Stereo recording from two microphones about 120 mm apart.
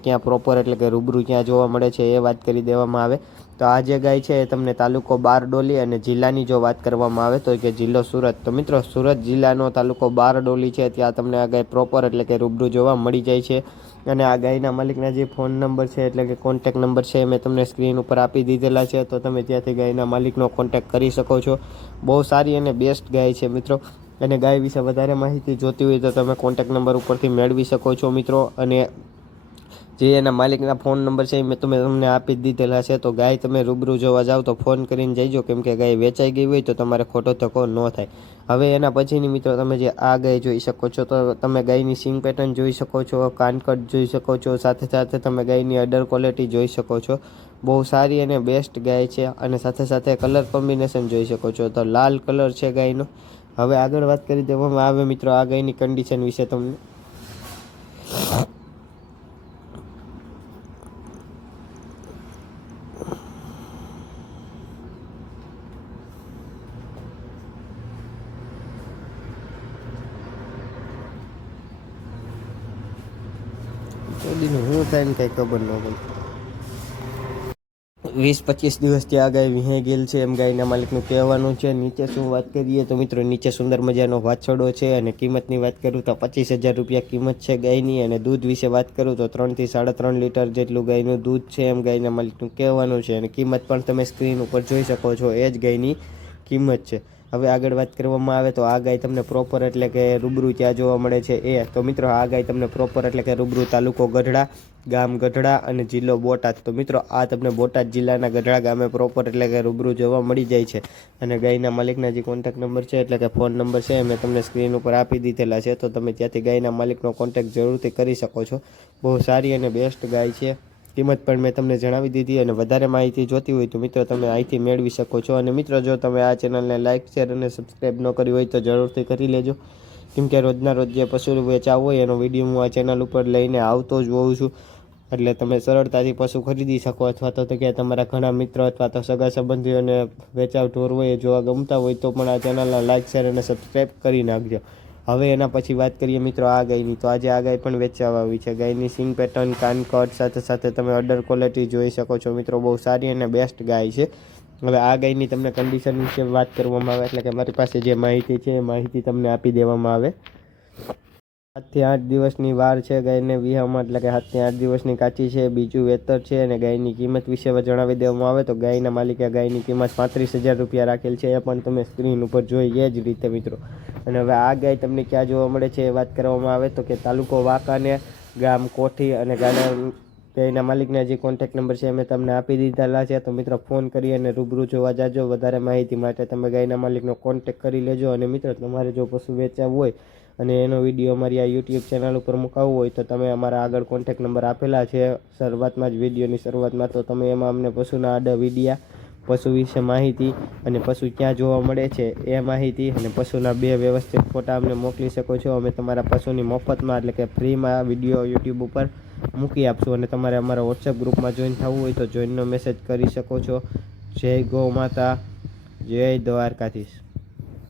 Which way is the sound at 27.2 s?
50° left (ahead or behind).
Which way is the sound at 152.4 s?
30° left (ahead or behind).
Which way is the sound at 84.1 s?
50° left (ahead or behind).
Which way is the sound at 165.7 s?
10° left (ahead or behind).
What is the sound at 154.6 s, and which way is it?
Speech, 50° left (ahead or behind).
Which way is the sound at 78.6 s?
35° left (ahead or behind).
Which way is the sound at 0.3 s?
50° left (ahead or behind).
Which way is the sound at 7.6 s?
40° left (ahead or behind).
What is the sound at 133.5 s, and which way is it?
Speech, 25° left (ahead or behind).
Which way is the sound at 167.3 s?
40° left (ahead or behind).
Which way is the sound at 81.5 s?
55° left (ahead or behind).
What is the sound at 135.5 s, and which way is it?
Speech, 60° left (ahead or behind).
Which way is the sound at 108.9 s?
40° left (ahead or behind).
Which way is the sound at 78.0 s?
65° left (ahead or behind).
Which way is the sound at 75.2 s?
70° left (ahead or behind).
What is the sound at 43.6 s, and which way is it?
Speech, 25° left (ahead or behind).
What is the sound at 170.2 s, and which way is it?
Speech, 25° left (ahead or behind).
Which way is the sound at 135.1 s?
75° left (ahead or behind).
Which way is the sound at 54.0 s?
70° left (ahead or behind).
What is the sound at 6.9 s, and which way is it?
Speech, 5° left (ahead or behind).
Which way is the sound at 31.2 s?
45° left (ahead or behind).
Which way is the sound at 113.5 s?
40° left (ahead or behind).